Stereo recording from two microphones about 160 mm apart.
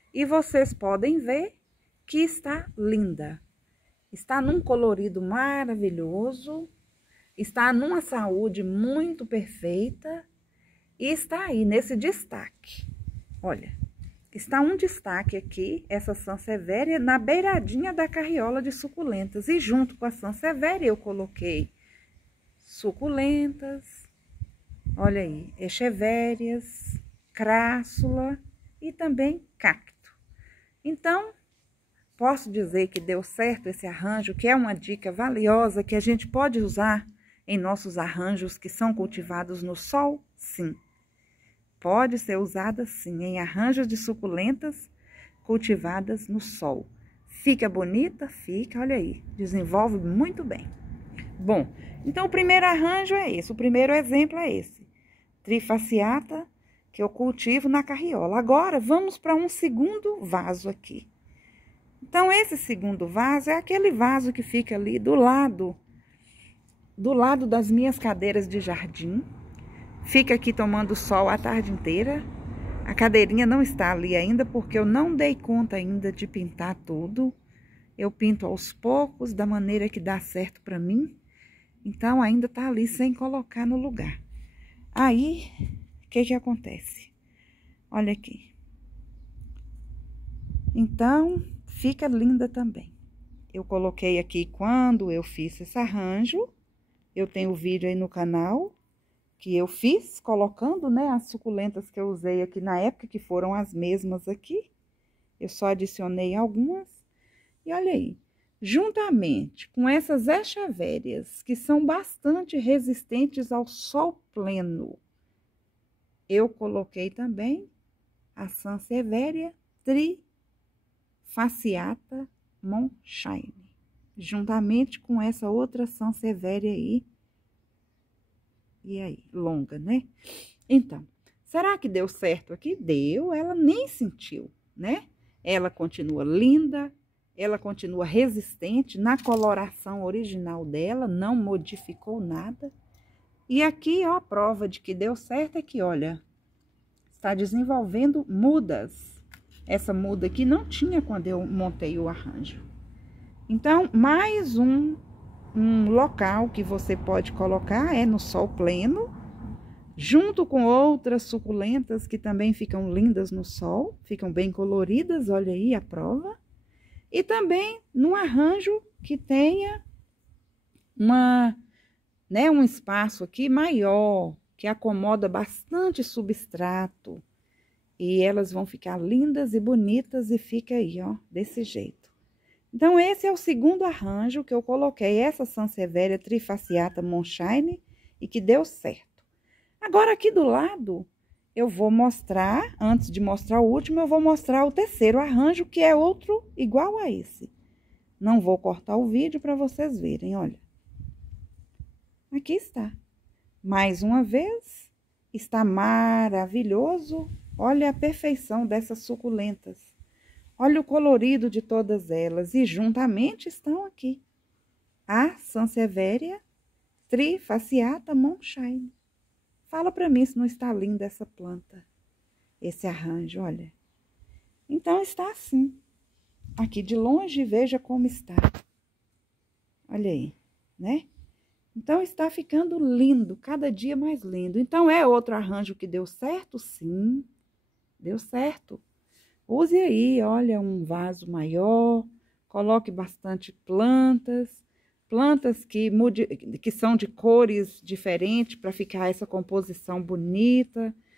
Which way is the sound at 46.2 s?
15° right (ahead or behind).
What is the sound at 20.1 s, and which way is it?
A woman's voice, centre (ahead or behind).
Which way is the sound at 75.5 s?
5° right (ahead or behind).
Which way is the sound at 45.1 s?
10° right (ahead or behind).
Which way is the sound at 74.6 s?
15° right (ahead or behind).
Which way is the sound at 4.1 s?
10° right (ahead or behind).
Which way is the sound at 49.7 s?
5° right (ahead or behind).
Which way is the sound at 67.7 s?
10° right (ahead or behind).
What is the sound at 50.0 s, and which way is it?
Speech, 20° right (ahead or behind).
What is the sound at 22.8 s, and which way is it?
Speech, 5° right (ahead or behind).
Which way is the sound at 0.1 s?
10° right (ahead or behind).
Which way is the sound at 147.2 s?
5° left (ahead or behind).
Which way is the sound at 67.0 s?
35° right (ahead or behind).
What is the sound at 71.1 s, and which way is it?
A woman's voice, 10° right (ahead or behind).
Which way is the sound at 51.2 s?
5° right (ahead or behind).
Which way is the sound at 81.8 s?
15° right (ahead or behind).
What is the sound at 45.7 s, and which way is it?
Speech, 5° right (ahead or behind).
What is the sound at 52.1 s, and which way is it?
Speech, 10° right (ahead or behind).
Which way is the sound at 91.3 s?
10° right (ahead or behind).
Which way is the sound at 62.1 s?
15° right (ahead or behind).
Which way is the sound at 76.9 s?
15° right (ahead or behind).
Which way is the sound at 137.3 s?
5° right (ahead or behind).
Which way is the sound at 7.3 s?
10° right (ahead or behind).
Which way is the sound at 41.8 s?
5° right (ahead or behind).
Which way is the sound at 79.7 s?
15° right (ahead or behind).